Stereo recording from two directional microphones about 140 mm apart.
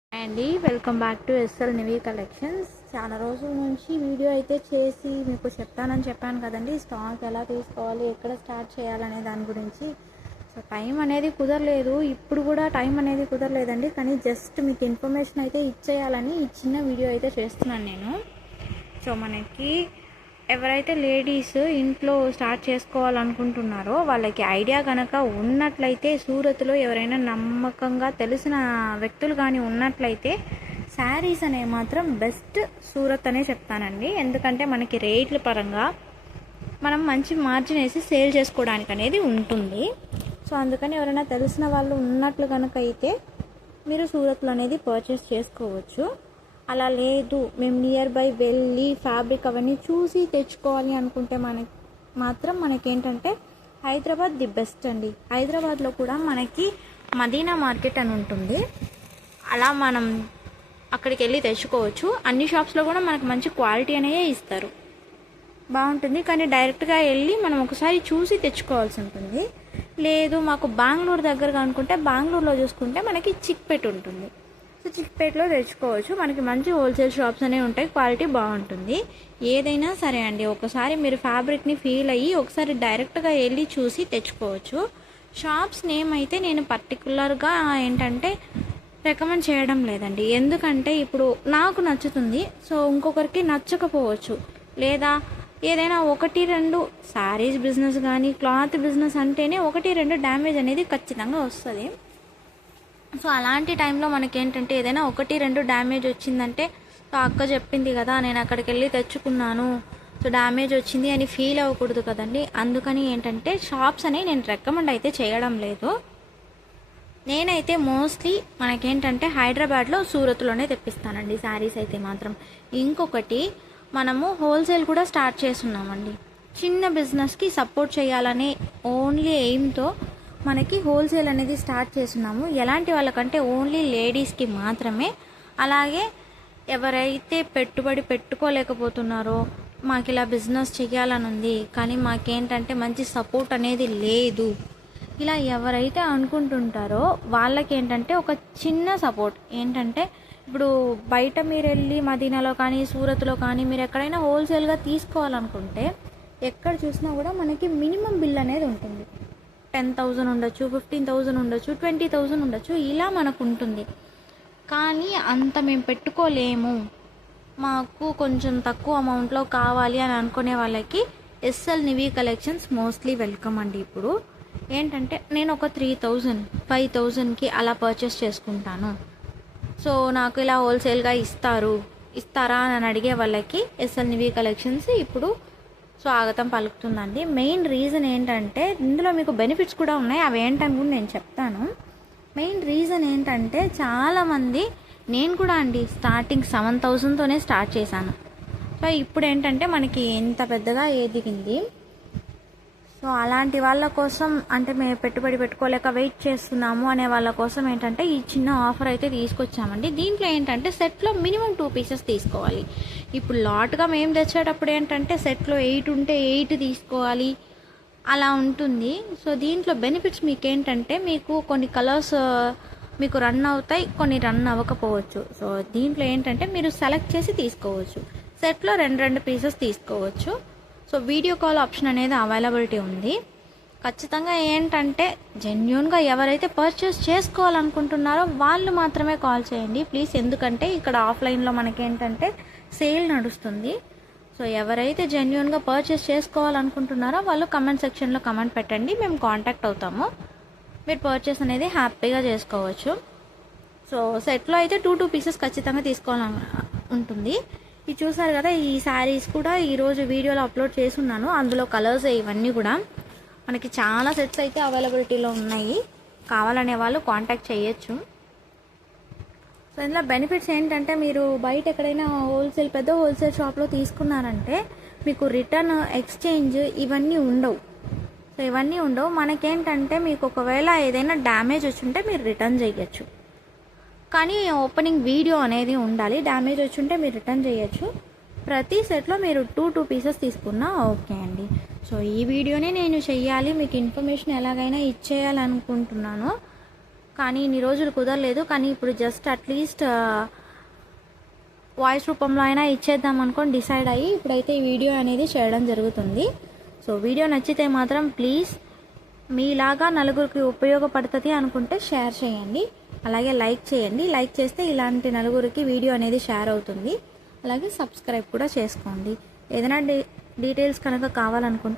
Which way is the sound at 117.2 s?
Centre (ahead or behind).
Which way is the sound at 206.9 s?
10° right (ahead or behind).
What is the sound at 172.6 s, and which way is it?
A woman's voice, 10° right (ahead or behind).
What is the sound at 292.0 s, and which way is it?
A woman's voice, centre (ahead or behind).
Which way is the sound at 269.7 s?
15° right (ahead or behind).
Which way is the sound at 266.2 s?
10° right (ahead or behind).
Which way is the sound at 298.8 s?
10° right (ahead or behind).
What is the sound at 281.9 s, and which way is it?
A woman's voice, 15° right (ahead or behind).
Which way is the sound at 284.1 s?
Centre (ahead or behind).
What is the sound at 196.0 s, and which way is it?
A woman's voice, 10° right (ahead or behind).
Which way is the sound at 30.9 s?
20° right (ahead or behind).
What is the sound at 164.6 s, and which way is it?
A woman's voice, 15° left (ahead or behind).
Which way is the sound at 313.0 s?
20° right (ahead or behind).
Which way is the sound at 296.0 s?
Centre (ahead or behind).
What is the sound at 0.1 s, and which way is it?
Speech, 5° right (ahead or behind).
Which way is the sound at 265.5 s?
20° right (ahead or behind).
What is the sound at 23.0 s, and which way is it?
A woman's voice, 5° right (ahead or behind).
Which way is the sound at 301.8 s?
5° right (ahead or behind).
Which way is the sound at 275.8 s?
20° right (ahead or behind).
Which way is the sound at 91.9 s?
Centre (ahead or behind).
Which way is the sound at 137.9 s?
5° right (ahead or behind).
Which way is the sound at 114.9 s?
Centre (ahead or behind).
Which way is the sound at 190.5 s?
15° right (ahead or behind).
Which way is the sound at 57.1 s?
5° right (ahead or behind).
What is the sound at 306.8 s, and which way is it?
A woman's voice, 15° right (ahead or behind).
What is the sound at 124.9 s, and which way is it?
A woman's voice, centre (ahead or behind).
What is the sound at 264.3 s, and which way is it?
Speech, 30° right (ahead or behind).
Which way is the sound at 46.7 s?
15° left (ahead or behind).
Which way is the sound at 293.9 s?
25° right (ahead or behind).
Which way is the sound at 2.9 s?
20° right (ahead or behind).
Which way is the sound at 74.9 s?
15° right (ahead or behind).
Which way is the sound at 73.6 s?
Centre (ahead or behind).